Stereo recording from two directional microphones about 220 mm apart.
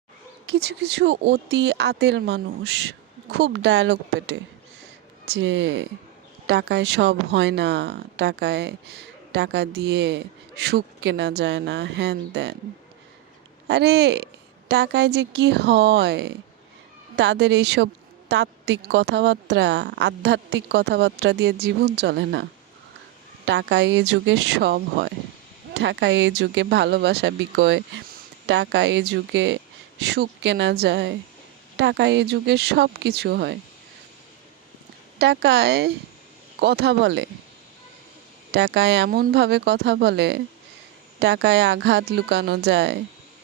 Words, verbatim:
কিছু কিছু অতি আতেল মানুষ খুব ডায়ালগ পেটে যে টাকায় সব হয় না, টাকায় টাকা দিয়ে সুখ কেনা যায় না, হ্যান ত্যান। আরে টাকায় যে কি হয়, তাদের এইসব তাত্ত্বিক কথাবার্তা, আধ্যাত্মিক কথাবার্তা দিয়ে জীবন চলে না। টাকায় এ যুগে সব হয়, টাকায় এ যুগে ভালোবাসা বিকয়, টাকা এ যুগে সুখ কেনা যায়, টাকা এ যুগে সব কিছু হয়। টাকায় কথা বলে, টাকায় এমনভাবে কথা বলে, টাকায় আঘাত লুকানো যায়,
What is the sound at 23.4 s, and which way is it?
Speech, 50° right (ahead or behind).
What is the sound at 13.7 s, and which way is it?
A woman's voice, 50° right (ahead or behind).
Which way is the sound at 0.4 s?
50° right (ahead or behind).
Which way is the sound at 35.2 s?
50° right (ahead or behind).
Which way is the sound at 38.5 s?
50° right (ahead or behind).